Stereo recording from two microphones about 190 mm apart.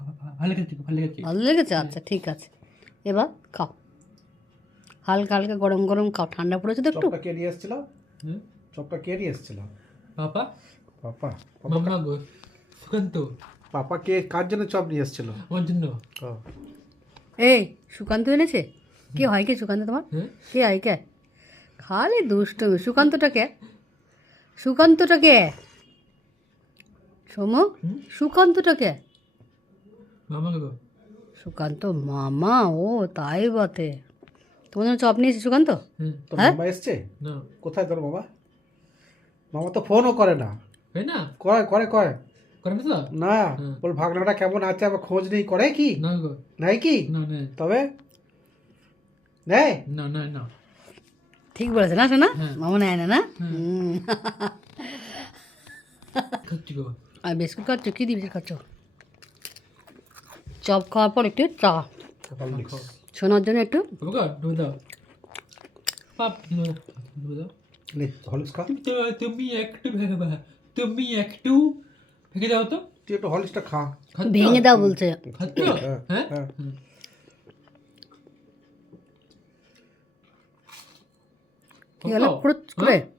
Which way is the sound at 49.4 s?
Centre (ahead or behind).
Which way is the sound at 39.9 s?
60° right (ahead or behind).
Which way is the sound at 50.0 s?
20° right (ahead or behind).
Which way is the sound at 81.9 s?
10° right (ahead or behind).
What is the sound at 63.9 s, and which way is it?
Speech, 20° right (ahead or behind).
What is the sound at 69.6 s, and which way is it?
Speech, 20° right (ahead or behind).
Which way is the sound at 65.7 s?
5° left (ahead or behind).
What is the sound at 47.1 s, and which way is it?
Speech, 20° right (ahead or behind).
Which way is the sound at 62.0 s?
5° right (ahead or behind).